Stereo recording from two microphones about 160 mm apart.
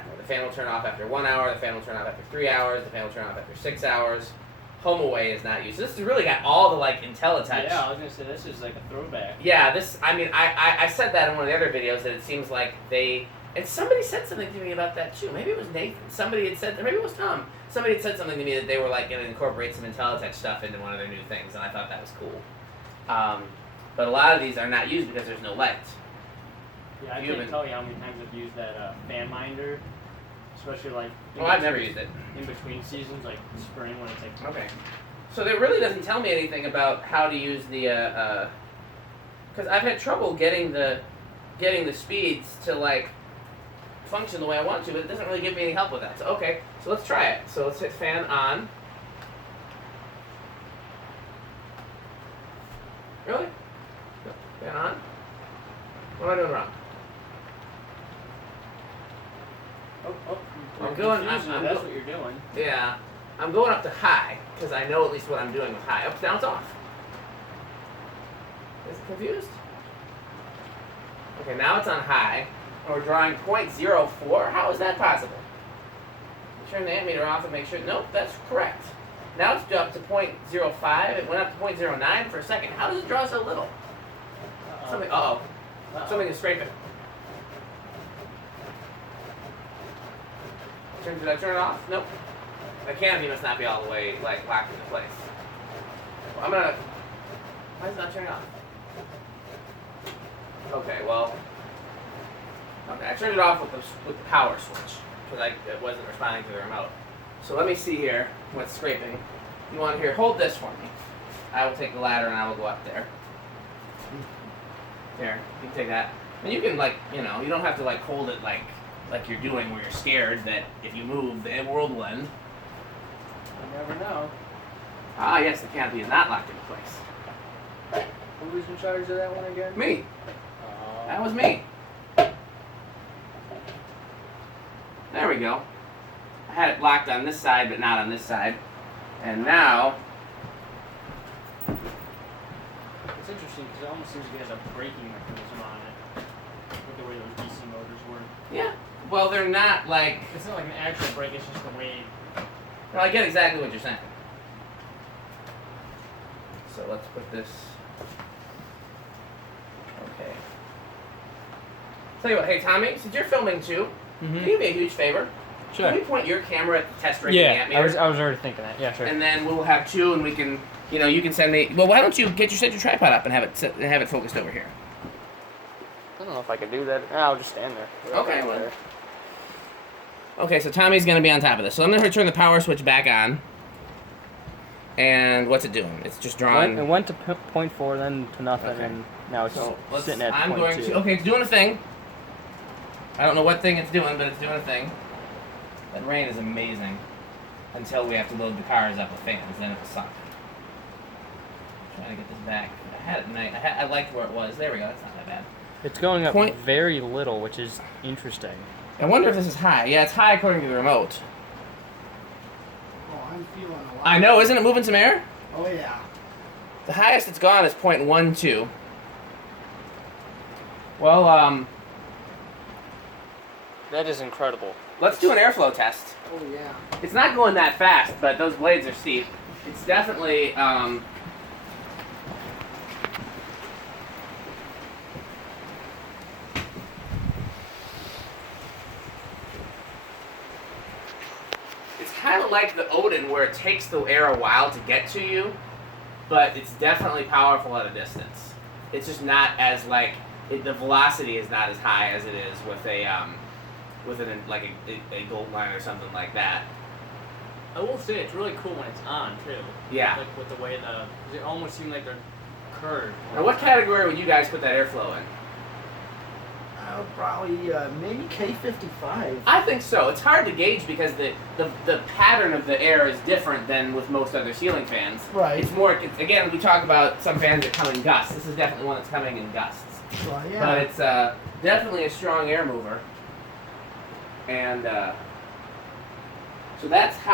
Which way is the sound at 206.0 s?
10° right (ahead or behind).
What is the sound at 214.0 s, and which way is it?
Speech, 45° left (ahead or behind).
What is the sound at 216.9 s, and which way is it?
Speech, 55° left (ahead or behind).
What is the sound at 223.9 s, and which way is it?
Speech, centre (ahead or behind).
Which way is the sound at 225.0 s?
40° left (ahead or behind).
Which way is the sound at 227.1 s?
10° left (ahead or behind).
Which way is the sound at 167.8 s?
15° left (ahead or behind).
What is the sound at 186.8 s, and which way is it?
Speech, 15° right (ahead or behind).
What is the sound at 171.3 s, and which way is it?
Speech, 60° left (ahead or behind).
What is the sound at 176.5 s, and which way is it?
Speech, 15° right (ahead or behind).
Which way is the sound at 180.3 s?
45° left (ahead or behind).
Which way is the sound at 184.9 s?
80° left.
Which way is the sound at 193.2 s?
50° left (ahead or behind).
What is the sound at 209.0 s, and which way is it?
Speech, 50° left (ahead or behind).